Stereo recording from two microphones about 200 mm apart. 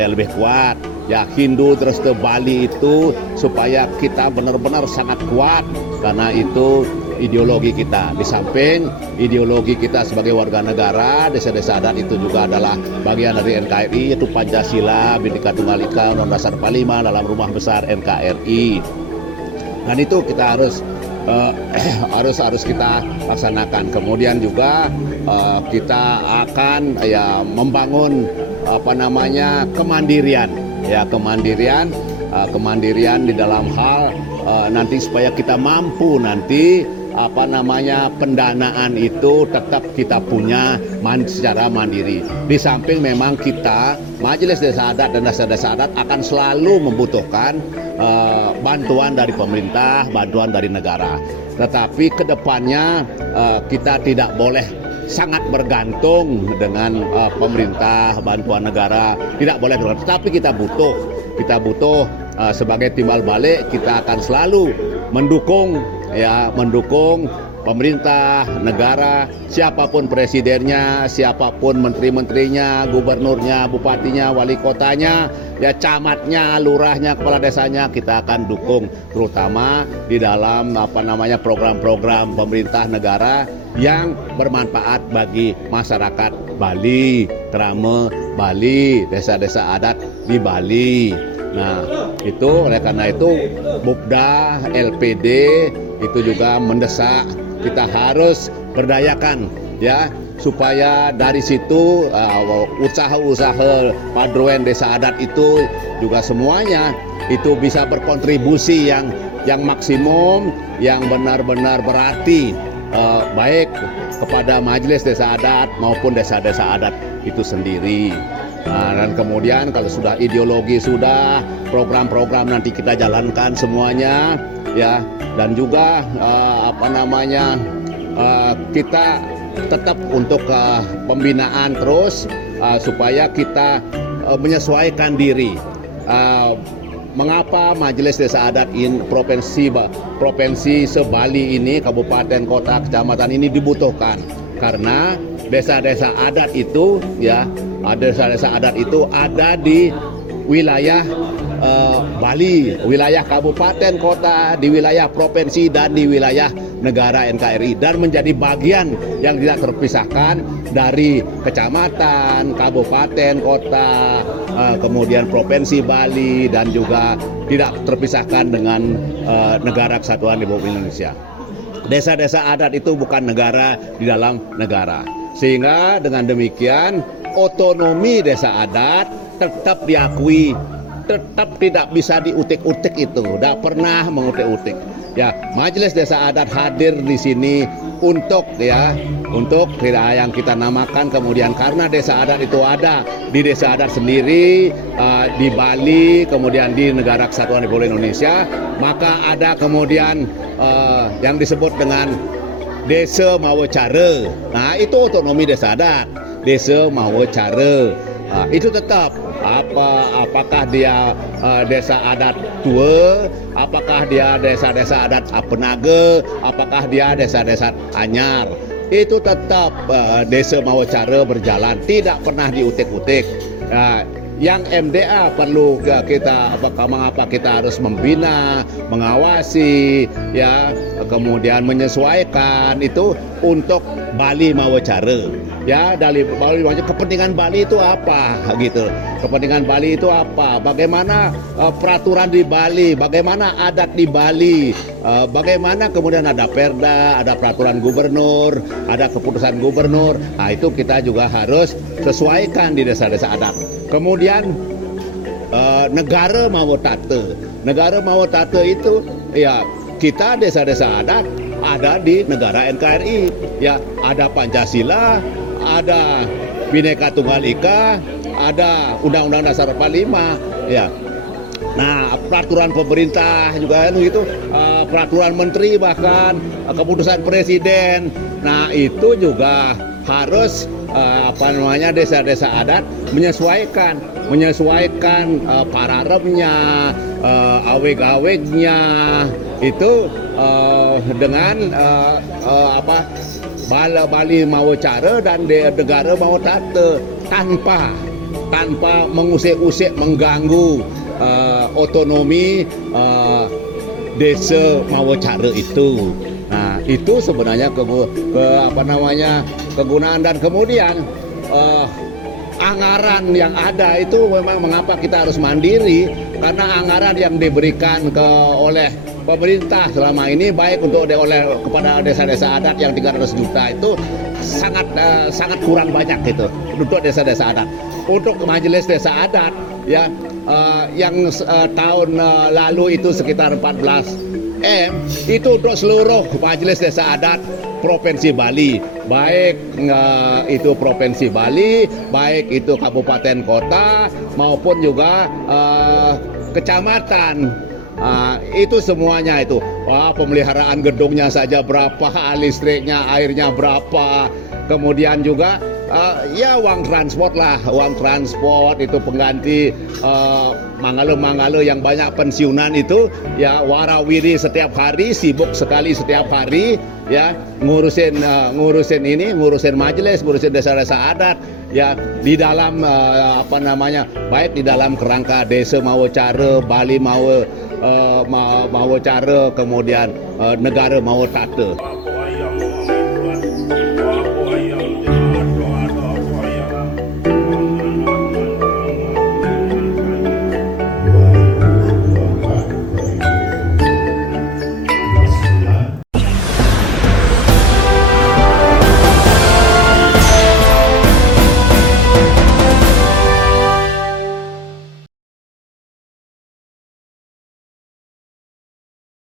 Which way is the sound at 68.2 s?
45° right (ahead or behind).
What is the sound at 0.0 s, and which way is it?
Speech, 45° right (ahead or behind).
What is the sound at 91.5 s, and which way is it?
Speech, 50° right (ahead or behind).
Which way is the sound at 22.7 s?
45° right (ahead or behind).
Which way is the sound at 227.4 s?
55° right (ahead or behind).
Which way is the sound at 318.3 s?
60° right (ahead or behind).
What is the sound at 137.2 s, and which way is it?
Speech, 50° right (ahead or behind).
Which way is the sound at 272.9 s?
55° right (ahead or behind).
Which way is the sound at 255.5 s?
55° right (ahead or behind).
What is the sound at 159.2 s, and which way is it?
A man's voice, 50° right (ahead or behind).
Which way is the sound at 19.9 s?
45° right (ahead or behind).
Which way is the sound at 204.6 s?
55° right (ahead or behind).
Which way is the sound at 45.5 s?
50° right (ahead or behind).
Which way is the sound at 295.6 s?
55° right (ahead or behind).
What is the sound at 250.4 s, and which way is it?
A man's voice, 55° right (ahead or behind).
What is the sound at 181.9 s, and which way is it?
Speech, 55° right (ahead or behind).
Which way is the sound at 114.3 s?
45° right (ahead or behind).